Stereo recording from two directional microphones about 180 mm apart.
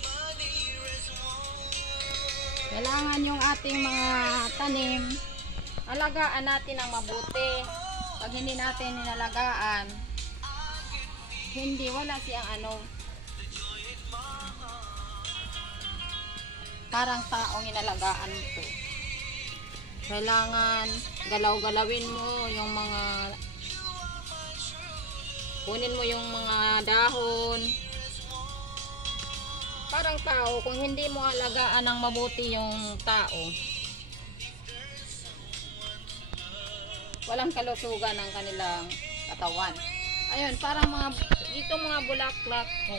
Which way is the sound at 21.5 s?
30° left (ahead or behind).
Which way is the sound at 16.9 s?
Centre (ahead or behind).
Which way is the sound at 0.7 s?
45° right (ahead or behind).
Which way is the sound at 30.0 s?
20° left (ahead or behind).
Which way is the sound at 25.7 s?
30° left (ahead or behind).